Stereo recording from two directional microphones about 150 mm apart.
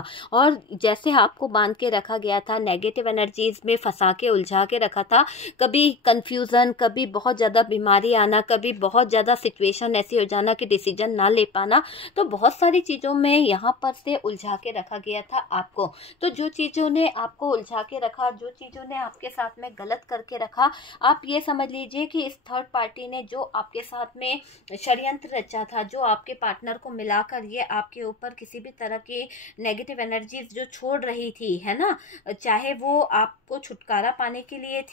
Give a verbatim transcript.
और जैसे आपको बांध के रखा गया था, नेगेटिव एनर्जीज में फंसा के उलझा के रखा था, कभी कंफ्यूजन, कभी बहुत ज़्यादा बीमारी आना, कभी बहुत ज़्यादा सिचुएशन ऐसी हो जाना कि डिसीजन ना ले पाना, तो बहुत सारी चीज़ों में यहाँ पर से उलझा के रखा गया था आपको। तो जो चीज़ों ने आपको उलझा के रखा, जो चीज़ों ने आपके साथ में गलत करके रखा, आप ये समझ लीजिए कि इस थर्ड पार्टी ने जो आपके साथ में षड्यंत्र रचा था, जो आपके पार्टनर को मिलाकर ये आपके ऊपर किसी भी तरह की नेगेटिव एनर्जीज जो छोड़ रही थी, है ना, चाहे वो आपको छुटकारा पाने के लिए थी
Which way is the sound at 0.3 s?
35° left (ahead or behind).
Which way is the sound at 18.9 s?
15° left (ahead or behind).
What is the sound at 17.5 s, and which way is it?
Speech, 35° left (ahead or behind).